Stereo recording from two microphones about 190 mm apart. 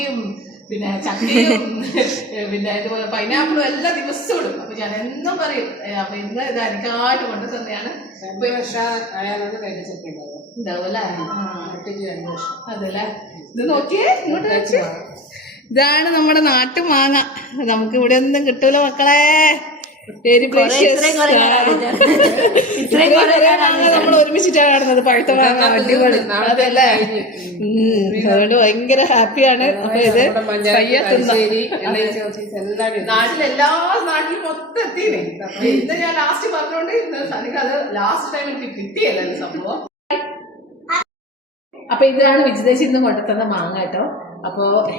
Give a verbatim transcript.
പിന്നെ ചക്കയും പിന്നെ ഇതുപോലെ പൈനാപ്പിളും എല്ലാ ദിവസവും ഇടും. അപ്പൊ ഞാൻ എന്നും പറയും അപ്പൊ ഇന്ന് ഇത് എനിക്കായിട്ട് കൊണ്ടു തന്നെയാണ്. രണ്ടു വർഷം അയാളോട് കഴിച്ചിട്ടുണ്ടാവും ഉണ്ടാവുമല്ലേ? രണ്ടു വർഷം അതല്ലേ. ഇത് നോക്കിയേ ഇങ്ങോട്ട് വെച്ച്. ഇതാണ് നമ്മുടെ നാട്ടു മാങ്ങ. നമുക്ക് ഇവിടെ ഒന്നും കിട്ടൂല മക്കളെ. നമ്മൾ ഒരുമിച്ചിട്ടാണ് കാണുന്നത് പഴുത്ത മാങ്ങ. അടിപൊളി അതല്ലേ. അതുകൊണ്ട് ഭയങ്കര ഹാപ്പിയാണ്. അപ്പൊ ഇത് നാട്ടിലെല്ലാ നാട്ടിലും മൊത്തം എത്തിയില്ലേ. ഇത് ഞാൻ ലാസ്റ്റ് പറഞ്ഞോണ്ട് എനിക്ക് അത് ലാസ്റ്റ് ടൈം എനിക്ക് കിട്ടിയല്ല സംഭവം. അപ്പൊ ഇതാണ് വിജിതേശി ഇന്ന് കൊണ്ടുത്തന്ന മാങ്ങ കേട്ടോ. അപ്പൊ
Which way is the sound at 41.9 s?
55° left (ahead or behind).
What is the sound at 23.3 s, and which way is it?
A woman's voice, 40° left (ahead or behind).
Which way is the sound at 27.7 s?
45° left (ahead or behind).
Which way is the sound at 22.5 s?
40° left (ahead or behind).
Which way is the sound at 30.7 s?
50° left (ahead or behind).